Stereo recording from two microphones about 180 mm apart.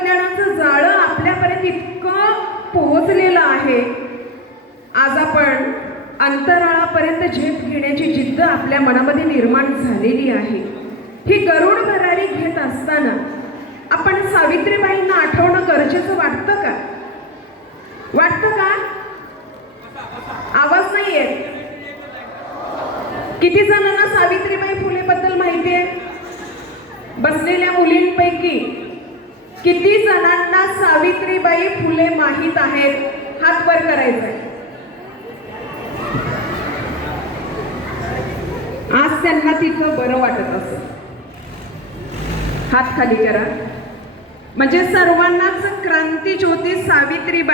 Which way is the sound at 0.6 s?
60° left (ahead or behind).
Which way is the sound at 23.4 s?
60° left (ahead or behind).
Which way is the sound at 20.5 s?
60° left (ahead or behind).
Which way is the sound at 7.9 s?
60° left (ahead or behind).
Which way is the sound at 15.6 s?
60° left (ahead or behind).